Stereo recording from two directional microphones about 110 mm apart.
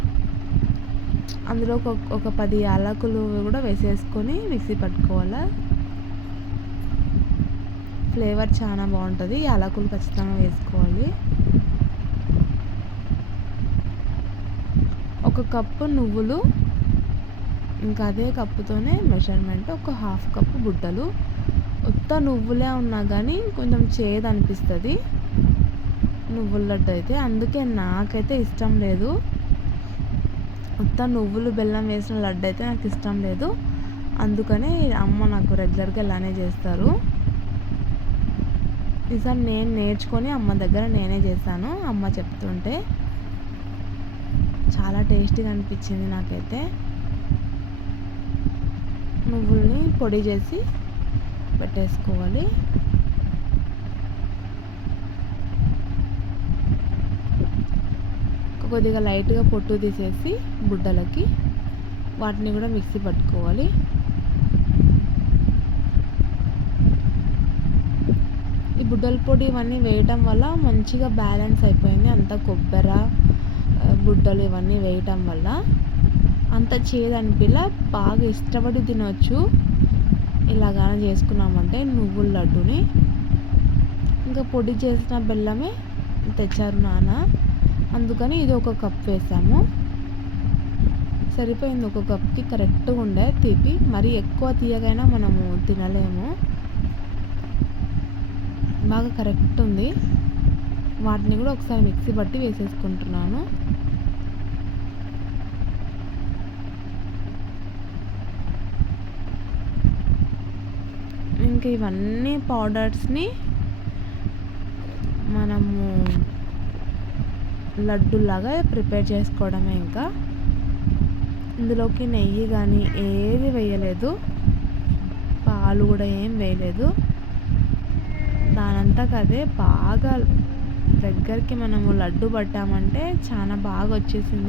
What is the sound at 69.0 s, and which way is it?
Speech, 40° left (ahead or behind).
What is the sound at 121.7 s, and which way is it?
A woman's voice, 20° left (ahead or behind).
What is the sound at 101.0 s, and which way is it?
Speech, 35° left (ahead or behind).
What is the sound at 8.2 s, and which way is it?
Speech, 25° left (ahead or behind).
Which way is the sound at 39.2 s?
25° left (ahead or behind).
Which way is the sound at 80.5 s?
40° left (ahead or behind).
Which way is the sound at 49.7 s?
35° left (ahead or behind).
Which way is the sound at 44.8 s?
30° left (ahead or behind).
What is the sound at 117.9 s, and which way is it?
A woman's voice, 25° left (ahead or behind).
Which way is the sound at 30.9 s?
25° left (ahead or behind).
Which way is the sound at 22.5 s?
30° left (ahead or behind).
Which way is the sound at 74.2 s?
40° left (ahead or behind).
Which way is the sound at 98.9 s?
40° left (ahead or behind).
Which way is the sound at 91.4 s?
40° left (ahead or behind).